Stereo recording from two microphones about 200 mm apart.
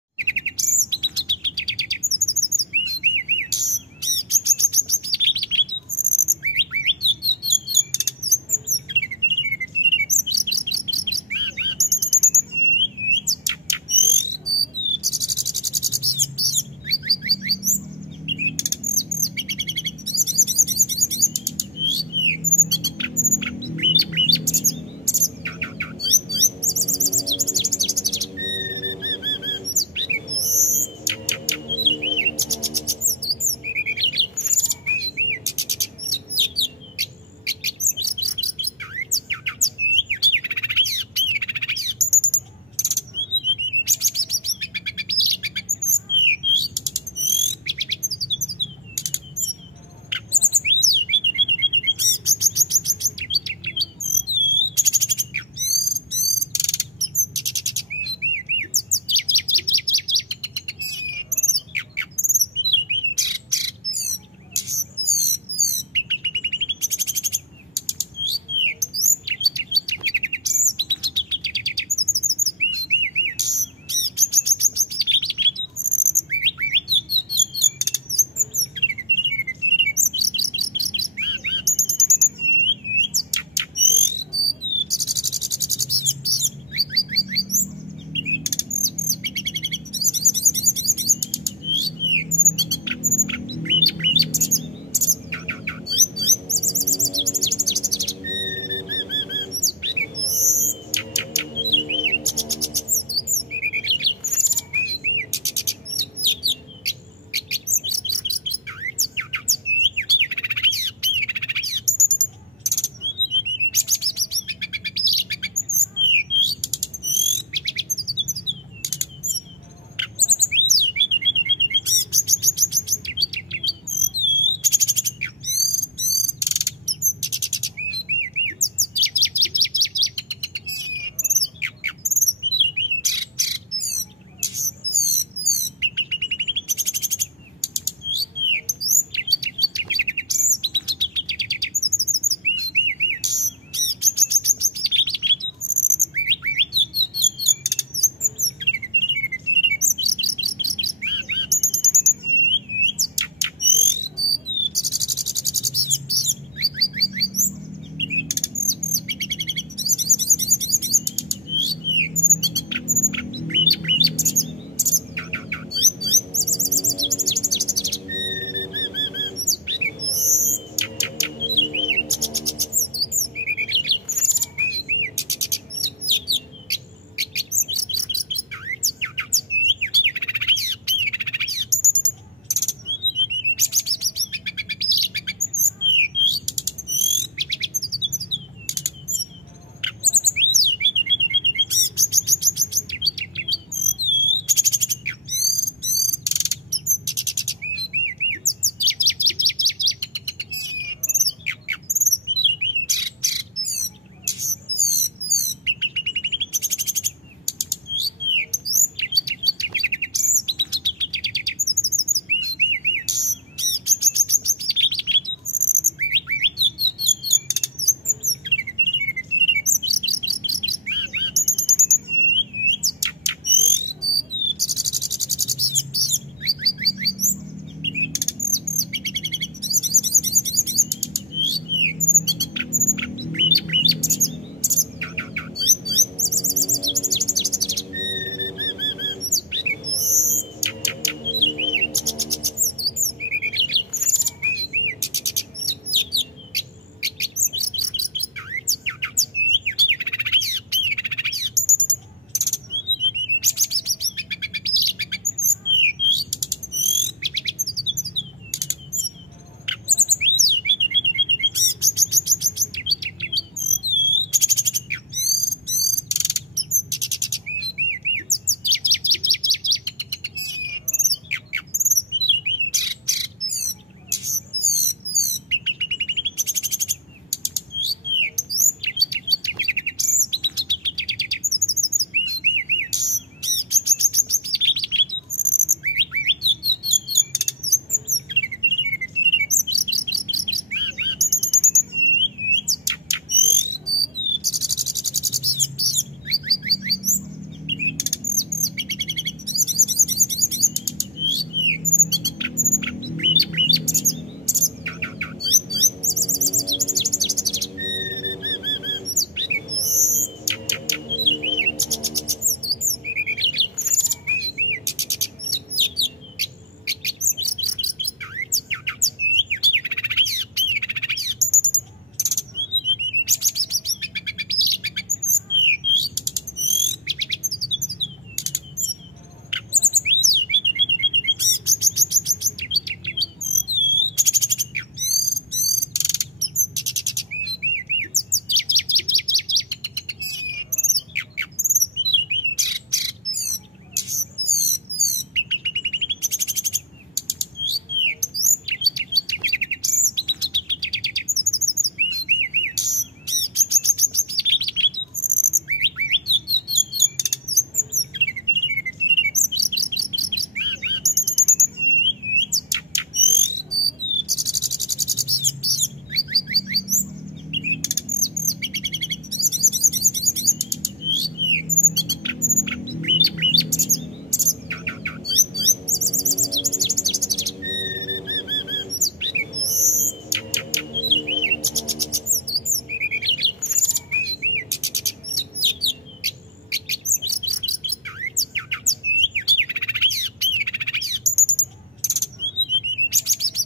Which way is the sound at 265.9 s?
15° right (ahead or behind).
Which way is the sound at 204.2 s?
15° right (ahead or behind).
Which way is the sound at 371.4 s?
15° right (ahead or behind).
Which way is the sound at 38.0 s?
15° right (ahead or behind).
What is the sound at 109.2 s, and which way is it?
Bird, 15° right (ahead or behind).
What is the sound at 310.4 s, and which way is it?
Bird, 15° right (ahead or behind).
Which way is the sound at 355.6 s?
20° right (ahead or behind).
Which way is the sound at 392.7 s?
15° right (ahead or behind).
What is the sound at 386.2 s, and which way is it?
Chirp, 15° right (ahead or behind).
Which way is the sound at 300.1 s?
15° right (ahead or behind).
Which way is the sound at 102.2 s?
15° right (ahead or behind).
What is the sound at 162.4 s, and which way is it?
Bird, 15° right (ahead or behind).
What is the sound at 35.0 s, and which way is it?
Chirp, 15° right (ahead or behind).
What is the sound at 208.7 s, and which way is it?
Bird, 15° right (ahead or behind).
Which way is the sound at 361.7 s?
15° right (ahead or behind).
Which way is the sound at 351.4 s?
15° right (ahead or behind).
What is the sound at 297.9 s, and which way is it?
Bird, 15° right (ahead or behind).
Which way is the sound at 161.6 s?
20° right (ahead or behind).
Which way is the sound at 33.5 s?
20° right (ahead or behind).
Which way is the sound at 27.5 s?
15° right (ahead or behind).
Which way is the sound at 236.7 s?
15° right (ahead or behind).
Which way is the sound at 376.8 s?
15° right (ahead or behind).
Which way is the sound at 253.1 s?
15° right (ahead or behind).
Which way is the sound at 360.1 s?
15° right (ahead or behind).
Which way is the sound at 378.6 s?
20° right (ahead or behind).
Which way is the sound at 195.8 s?
15° right (ahead or behind).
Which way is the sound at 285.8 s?
20° right (ahead or behind).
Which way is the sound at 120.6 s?
15° right (ahead or behind).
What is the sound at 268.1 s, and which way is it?
Bird, 15° right (ahead or behind).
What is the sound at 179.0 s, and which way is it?
Bird, 15° right (ahead or behind).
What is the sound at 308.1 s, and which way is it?
Music, 15° right (ahead or behind).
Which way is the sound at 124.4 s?
15° right (ahead or behind).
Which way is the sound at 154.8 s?
20° right (ahead or behind).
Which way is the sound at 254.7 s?
15° right (ahead or behind).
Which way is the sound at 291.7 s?
15° right (ahead or behind).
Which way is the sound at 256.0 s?
20° right (ahead or behind).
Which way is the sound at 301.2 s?
20° right (ahead or behind).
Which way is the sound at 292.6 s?
15° right (ahead or behind).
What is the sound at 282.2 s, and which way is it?
Chirp, 15° right (ahead or behind).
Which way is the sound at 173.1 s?
20° right (ahead or behind).